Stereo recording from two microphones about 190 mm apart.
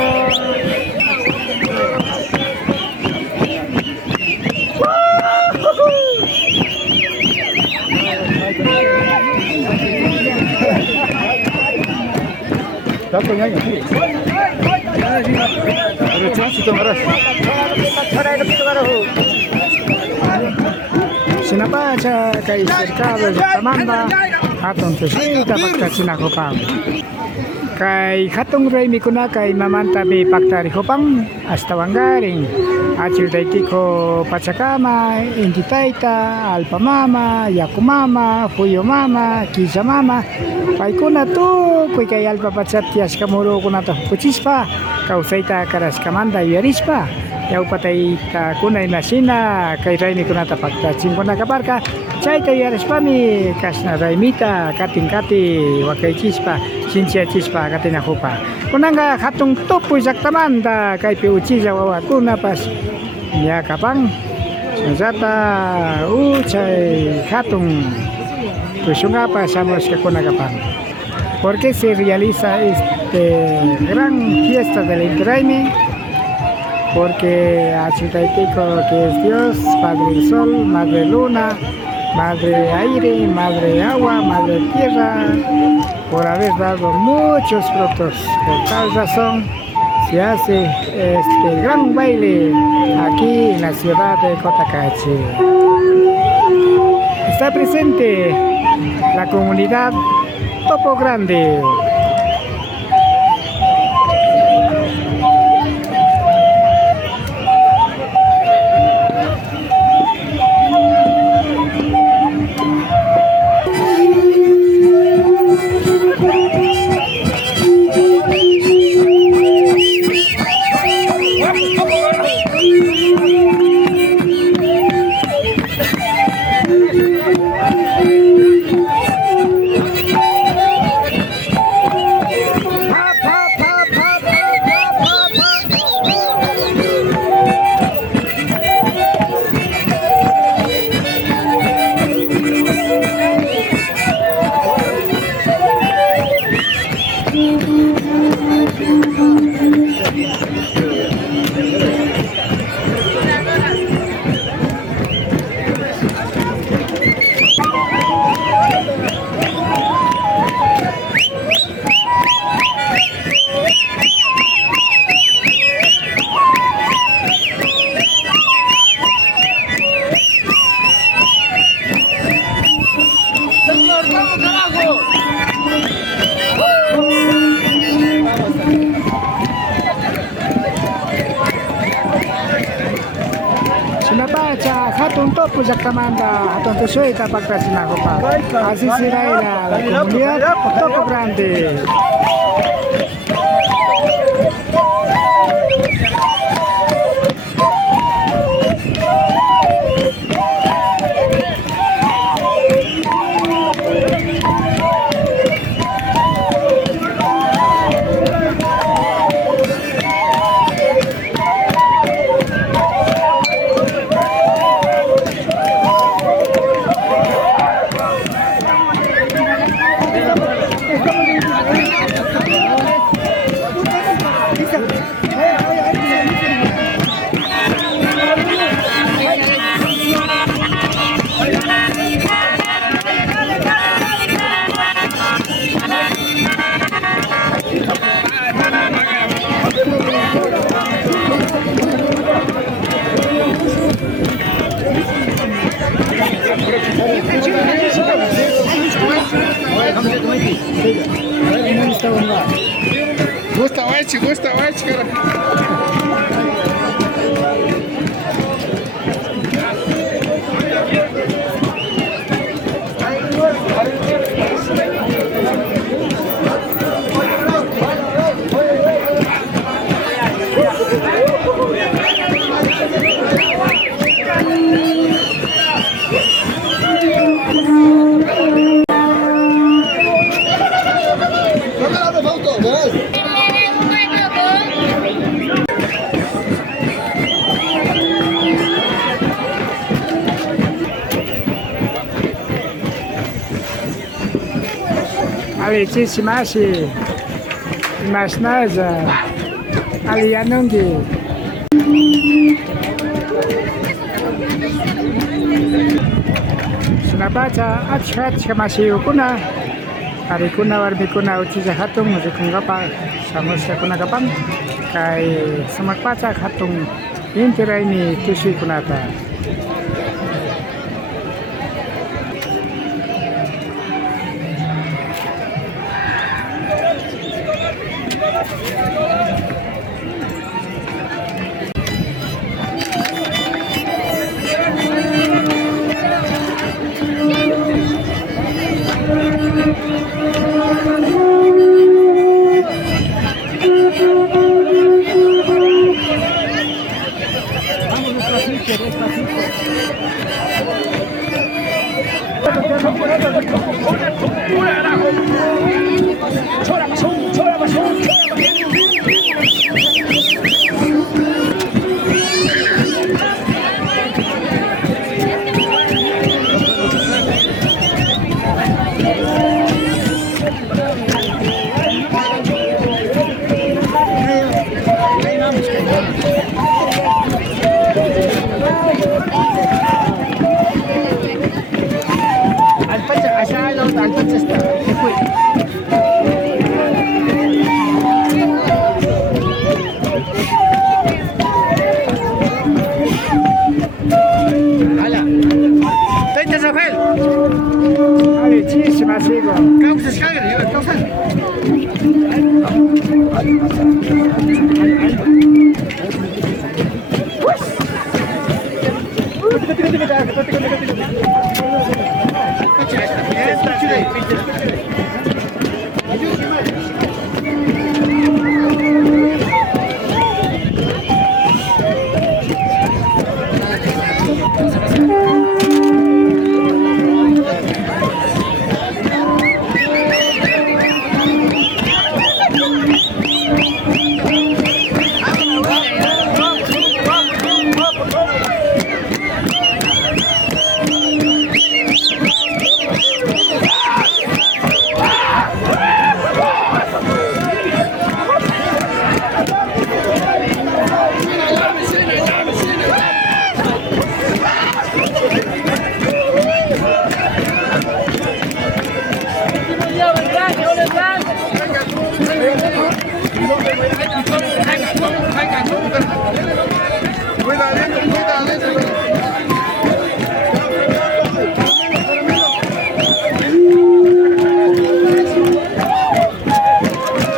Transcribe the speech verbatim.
Так, понятно. Sinabaca kay Sirkado sa Tamamba atong susita pagkasinakupang kay katong remi ko na kay mamantabi pagtari kupang hasta wanggaring acil dayti ko patsakama intitaita alpa mama yaku mama fuyo mama kisa mama pay ko na to kuy kay alpa patsatias kamuro ko na to puchispa kausaita karas kamanda yarispa yaw patay ta kunay masina kay Raimi ko nata pagtatsin ko na kabarka chay tayo yaris pami kas na Raimita kating kati wakay chispa sinsia chispa kating ako pa kunang ka katong topo isak taman ta kay piuchisa wawako na pas niya kapang sata uchay katong tusunga pa samos ka kuna kapang porque se realiza este gran fiesta del Raimi porque Achitaitico, que es Dios, Padre del Sol, Madre Luna, Madre Aire, Madre Agua, Madre Tierra, por haber dado muchos frutos. Por tal razón se hace este gran baile aquí en la ciudad de Cotacachi. Está presente la comunidad Topo Grande. Sinabaca hatong topo sa Tamanda atong tusoy tapag kasinakupang así será la comunidad Topo Grande. Gusta, gusta, gusta, cara. Ale ci si masi, mas nasa, alianong di. Sunabata at chat kamasi ukuna, hari kuna warbi kuna uci jahatung muzikung kapal, samusya kuna kapang, kai semak paca hatung intirai ni tusi kunata.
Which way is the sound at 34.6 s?
20° right (ahead or behind).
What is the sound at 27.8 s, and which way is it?
Speech, 5° right (ahead or behind).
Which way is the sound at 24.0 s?
65° left (ahead or behind).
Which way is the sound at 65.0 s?
Centre (ahead or behind).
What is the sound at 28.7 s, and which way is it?
Speech, 20° right (ahead or behind).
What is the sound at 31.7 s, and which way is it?
Speech, 10° right (ahead or behind).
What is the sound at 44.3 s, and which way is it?
Speech, 15° right (ahead or behind).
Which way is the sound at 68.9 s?
5° right (ahead or behind).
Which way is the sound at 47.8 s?
10° right (ahead or behind).